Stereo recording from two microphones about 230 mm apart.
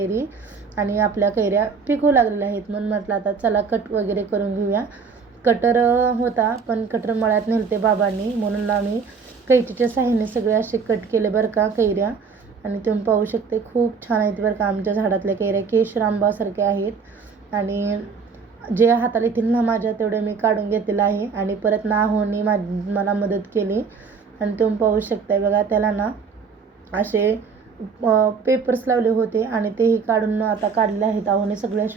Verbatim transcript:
कैरी आणि आपल्या कैऱ्या पिकू लागलेल्या आहेत, म्हणून म्हटलं आता चला कट वगैरे करून घेऊया. कटर होता पण कटर मळ्यात नेलते बाबांनी, म्हणून आम्ही कैचीच्या साह्याने सगळे असे कट केले बरं का कैऱ्या. आणि तुम्ही पाहू शकते खूप छान आहेत बरं का आमच्या झाडातल्या कैऱ्या, केशर आंबासारख्या आहेत. आणि जे हाताला येतील ना माझ्या तेवढे मी काढून घेतलेलं आहे. आणि परत नाहोनी मा मला मदत केली. आणि तुम्ही पाहू शकताय बघा त्याला ना असे पेपर्स लावले होते आणि तेही काढून आता काढले आहेत आहोने सगळे.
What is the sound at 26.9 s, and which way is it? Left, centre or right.
A woman's voice, centre.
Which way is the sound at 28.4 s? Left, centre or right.
Centre.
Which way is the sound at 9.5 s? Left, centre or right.
Centre.